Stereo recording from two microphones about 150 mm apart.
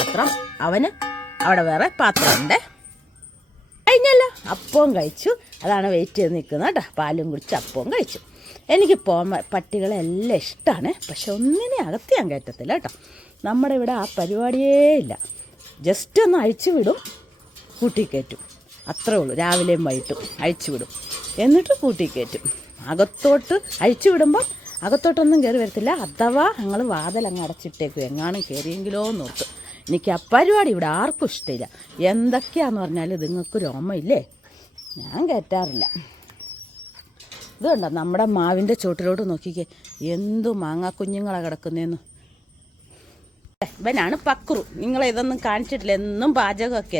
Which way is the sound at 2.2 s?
15° left (ahead or behind).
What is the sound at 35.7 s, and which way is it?
Speech, 15° left (ahead or behind).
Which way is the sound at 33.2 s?
10° left (ahead or behind).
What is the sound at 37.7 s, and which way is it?
Speech, 20° left (ahead or behind).